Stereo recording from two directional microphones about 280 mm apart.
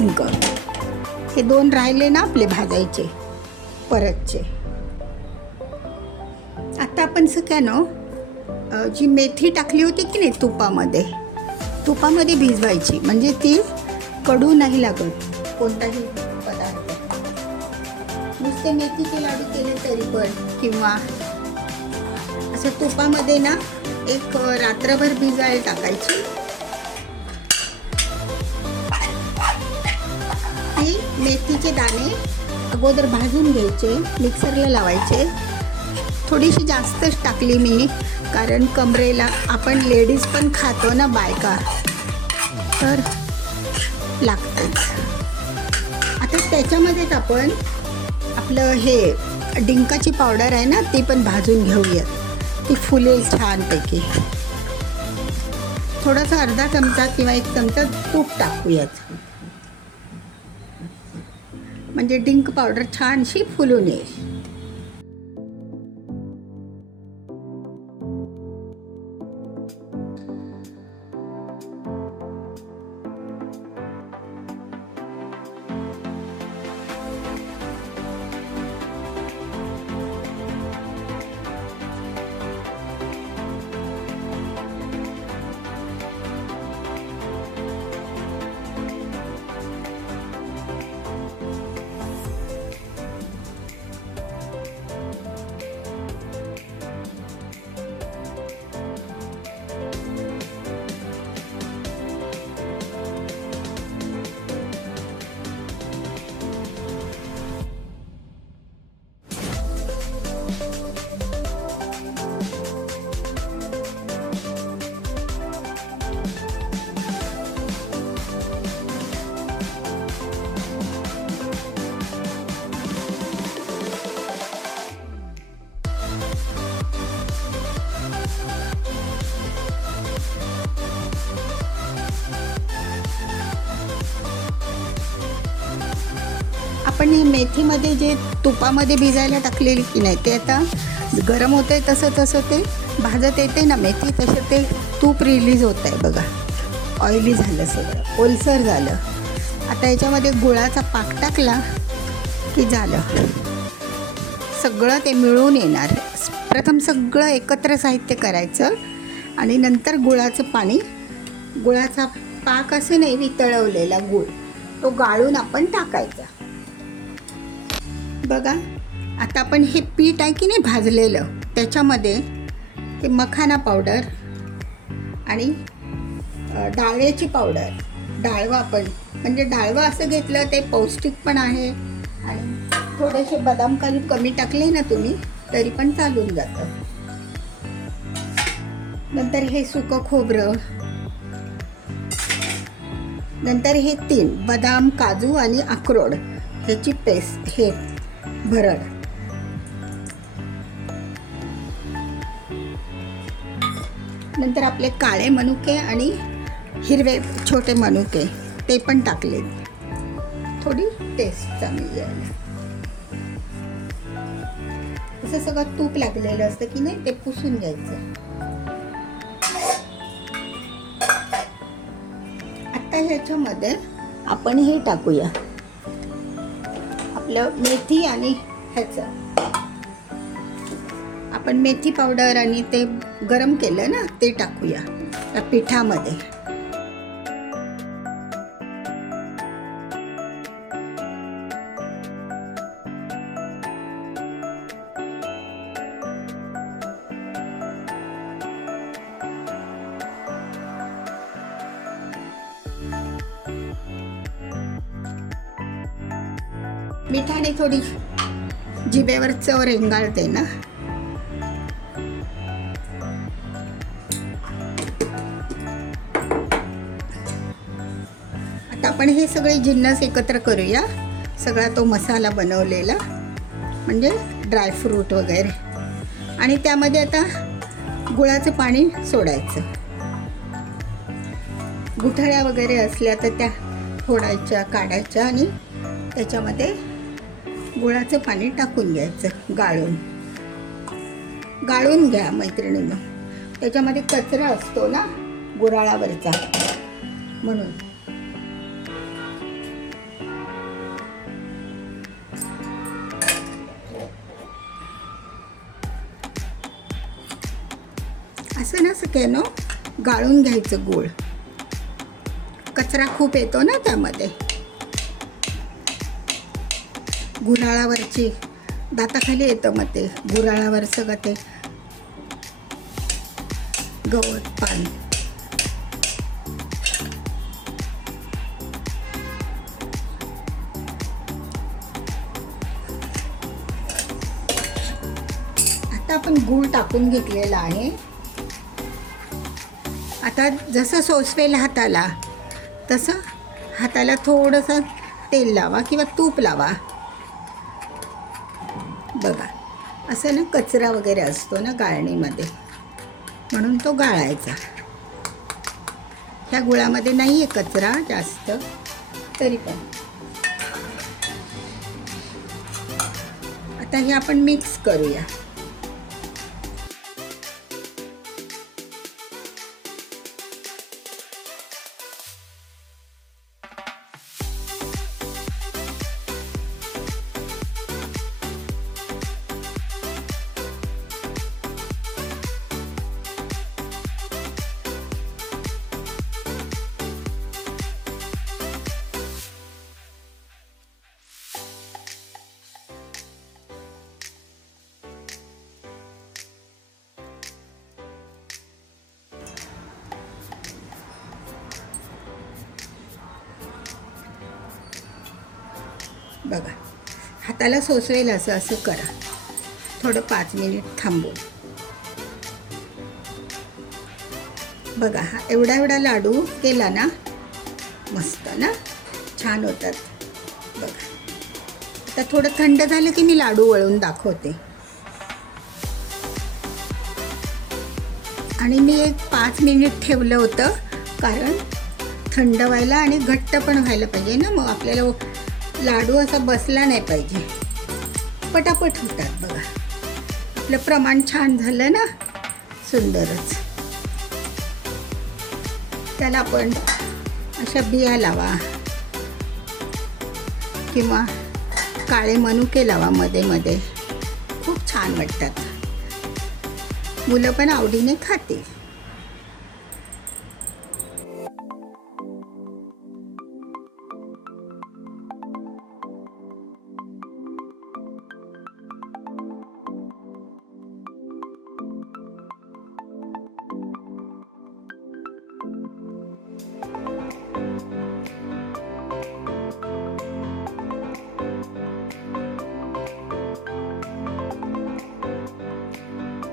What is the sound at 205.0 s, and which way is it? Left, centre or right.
Speech, right.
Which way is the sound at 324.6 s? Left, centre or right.
Centre.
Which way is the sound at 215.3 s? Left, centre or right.
Right.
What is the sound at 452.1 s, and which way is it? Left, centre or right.
A woman's voice, right.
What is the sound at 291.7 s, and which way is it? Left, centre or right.
A woman's voice, right.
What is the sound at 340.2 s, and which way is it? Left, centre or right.
A woman's voice, right.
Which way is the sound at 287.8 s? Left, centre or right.
Right.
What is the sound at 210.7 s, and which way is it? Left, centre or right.
A woman's voice, right.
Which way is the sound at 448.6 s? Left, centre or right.
Centre.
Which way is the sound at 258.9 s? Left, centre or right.
Right.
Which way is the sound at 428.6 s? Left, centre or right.
Right.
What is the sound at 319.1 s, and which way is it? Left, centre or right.
Speech, right.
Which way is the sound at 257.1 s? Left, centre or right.
Centre.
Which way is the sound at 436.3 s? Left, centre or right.
Right.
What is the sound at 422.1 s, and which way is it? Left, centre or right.
Speech, right.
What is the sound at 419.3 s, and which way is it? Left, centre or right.
Speech, right.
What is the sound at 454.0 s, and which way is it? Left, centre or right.
Music, centre.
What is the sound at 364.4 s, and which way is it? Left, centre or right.
Speech, right.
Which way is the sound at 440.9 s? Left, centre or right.
Right.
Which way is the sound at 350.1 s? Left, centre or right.
Right.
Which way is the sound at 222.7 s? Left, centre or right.
Right.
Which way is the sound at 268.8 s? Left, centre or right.
Right.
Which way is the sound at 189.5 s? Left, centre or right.
Right.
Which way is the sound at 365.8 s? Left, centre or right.
Centre.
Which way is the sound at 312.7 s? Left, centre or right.
Right.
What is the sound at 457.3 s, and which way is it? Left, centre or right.
A woman's voice, right.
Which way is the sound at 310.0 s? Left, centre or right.
Right.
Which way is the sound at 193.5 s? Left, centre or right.
Right.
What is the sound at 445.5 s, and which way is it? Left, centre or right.
Music, centre.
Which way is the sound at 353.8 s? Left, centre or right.
Right.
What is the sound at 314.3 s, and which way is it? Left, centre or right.
Music, centre.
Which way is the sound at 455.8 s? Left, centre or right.
Centre.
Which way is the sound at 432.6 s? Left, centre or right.
Right.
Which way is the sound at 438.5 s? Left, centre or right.
Right.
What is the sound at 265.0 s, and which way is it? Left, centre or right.
Music, right.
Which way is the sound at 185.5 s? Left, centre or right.
Right.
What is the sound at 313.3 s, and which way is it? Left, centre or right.
Speech, right.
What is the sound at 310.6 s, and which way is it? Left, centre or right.
Music, centre.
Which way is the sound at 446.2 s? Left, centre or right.
Right.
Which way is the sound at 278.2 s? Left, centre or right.
Right.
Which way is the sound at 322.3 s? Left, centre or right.
Centre.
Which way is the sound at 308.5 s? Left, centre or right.
Right.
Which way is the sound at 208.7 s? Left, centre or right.
Right.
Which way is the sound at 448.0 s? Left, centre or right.
Right.